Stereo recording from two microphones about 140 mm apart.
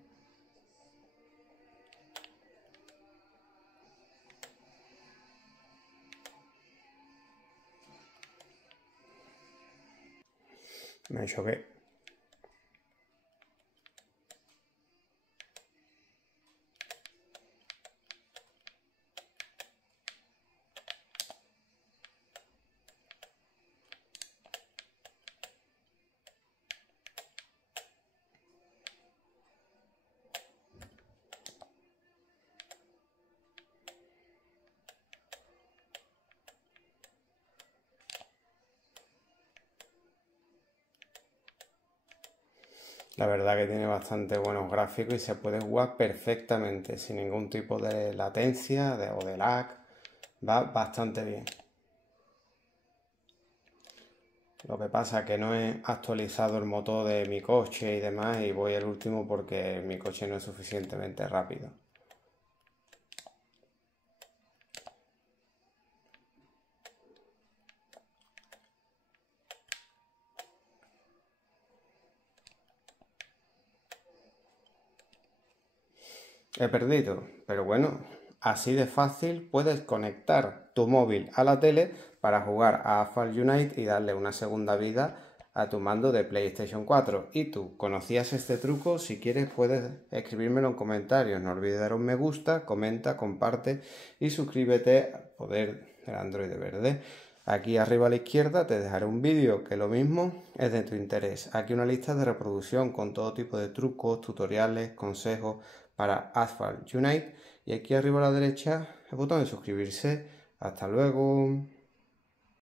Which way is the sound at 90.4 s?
10° left (ahead or behind).